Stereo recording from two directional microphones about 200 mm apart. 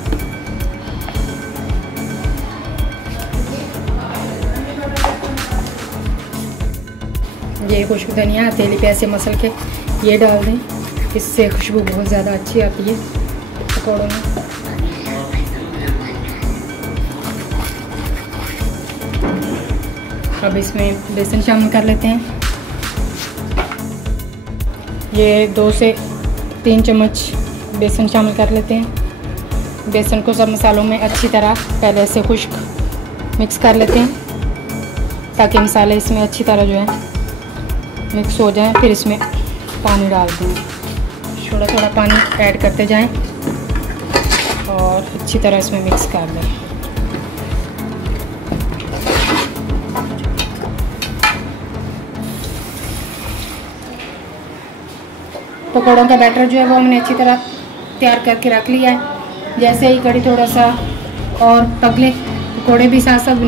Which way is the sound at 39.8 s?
Centre (ahead or behind).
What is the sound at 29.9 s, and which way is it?
A woman's voice, 35° right (ahead or behind).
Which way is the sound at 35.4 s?
35° right (ahead or behind).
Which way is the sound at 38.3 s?
30° right (ahead or behind).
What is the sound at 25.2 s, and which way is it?
A woman's voice, 40° right (ahead or behind).